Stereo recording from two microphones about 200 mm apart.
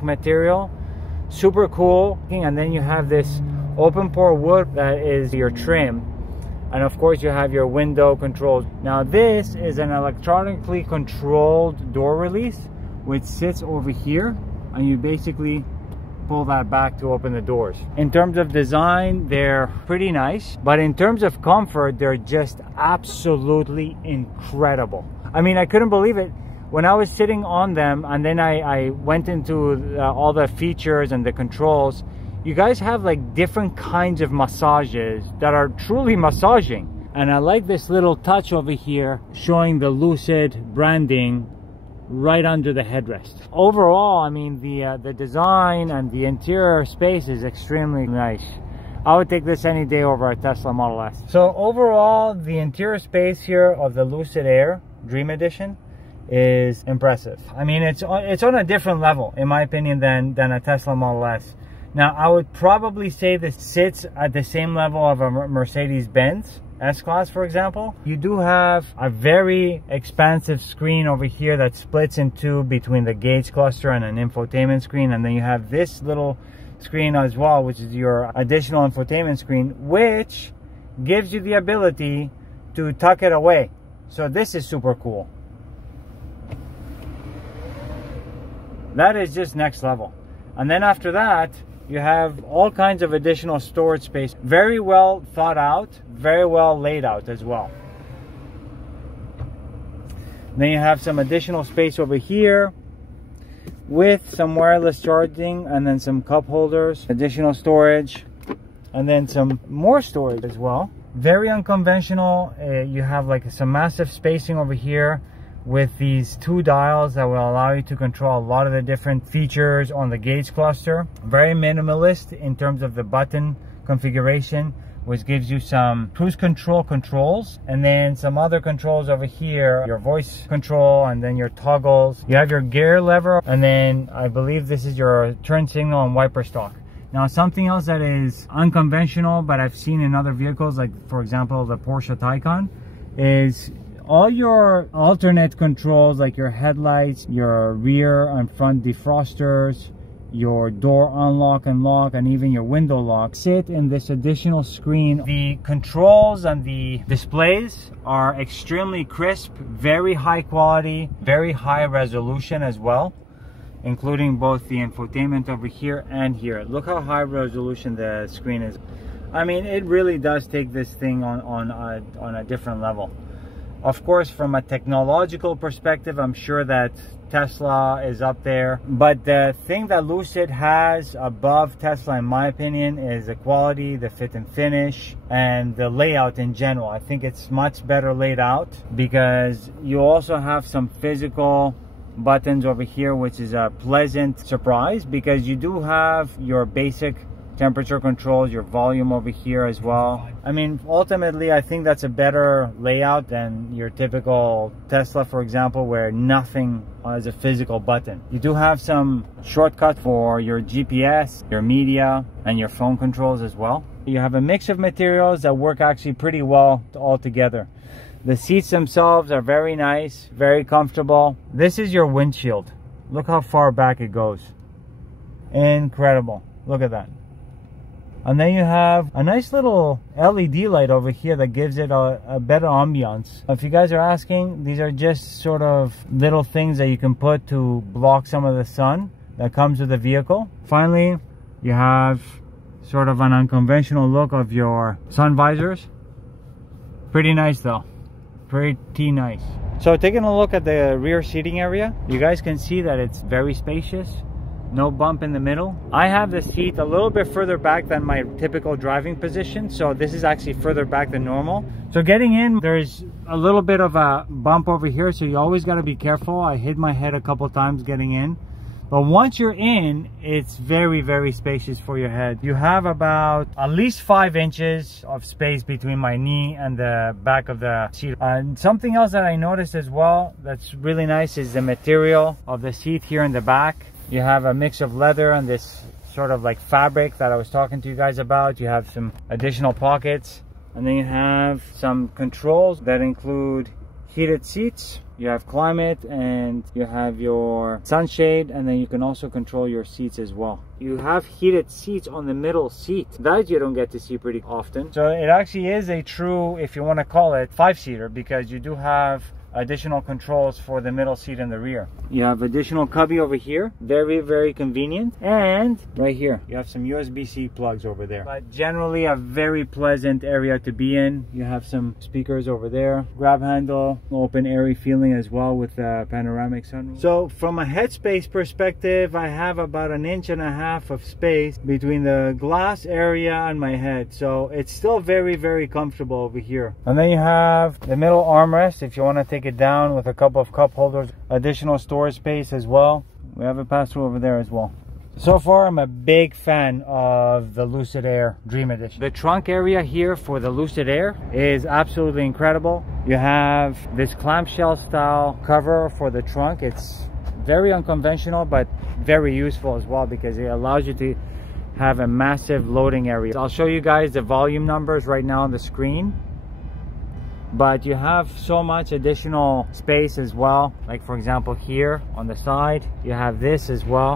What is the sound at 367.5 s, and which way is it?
Speech, 25° left (ahead or behind).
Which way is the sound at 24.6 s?
20° left (ahead or behind).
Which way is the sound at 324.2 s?
20° right (ahead or behind).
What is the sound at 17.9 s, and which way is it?
Speech, 10° left (ahead or behind).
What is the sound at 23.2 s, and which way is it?
Speech, 30° left (ahead or behind).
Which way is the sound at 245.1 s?
10° left (ahead or behind).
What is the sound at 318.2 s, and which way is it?
Speech, 10° left (ahead or behind).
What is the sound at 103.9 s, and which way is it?
Speech, 10° left (ahead or behind).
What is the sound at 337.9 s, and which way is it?
Speech, centre (ahead or behind).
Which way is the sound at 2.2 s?
15° right (ahead or behind).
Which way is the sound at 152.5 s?
75° left (ahead or behind).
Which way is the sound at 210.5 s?
10° right (ahead or behind).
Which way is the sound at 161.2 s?
Centre (ahead or behind).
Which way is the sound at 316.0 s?
25° right (ahead or behind).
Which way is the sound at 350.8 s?
5° left (ahead or behind).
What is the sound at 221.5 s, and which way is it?
Speech, centre (ahead or behind).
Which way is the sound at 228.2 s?
10° left (ahead or behind).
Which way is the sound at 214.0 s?
30° left (ahead or behind).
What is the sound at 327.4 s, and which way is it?
Speech, centre (ahead or behind).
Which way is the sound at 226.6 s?
5° left (ahead or behind).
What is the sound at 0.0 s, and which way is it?
Speech, 5° right (ahead or behind).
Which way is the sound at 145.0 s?
20° left (ahead or behind).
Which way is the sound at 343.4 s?
5° left (ahead or behind).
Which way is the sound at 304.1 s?
5° right (ahead or behind).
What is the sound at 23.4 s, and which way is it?
Speech, 35° left (ahead or behind).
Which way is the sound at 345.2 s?
30° left (ahead or behind).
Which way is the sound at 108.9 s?
25° left (ahead or behind).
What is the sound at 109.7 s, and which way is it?
Speech, 10° right (ahead or behind).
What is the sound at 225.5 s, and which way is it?
Speech, 20° right (ahead or behind).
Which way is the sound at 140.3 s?
15° left (ahead or behind).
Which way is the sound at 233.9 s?
15° left (ahead or behind).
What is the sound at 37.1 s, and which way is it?
Speech, 35° left (ahead or behind).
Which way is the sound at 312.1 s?
20° right (ahead or behind).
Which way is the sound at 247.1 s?
Centre (ahead or behind).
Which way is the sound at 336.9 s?
20° left (ahead or behind).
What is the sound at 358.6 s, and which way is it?
Speech, centre (ahead or behind).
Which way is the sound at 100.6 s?
10° left (ahead or behind).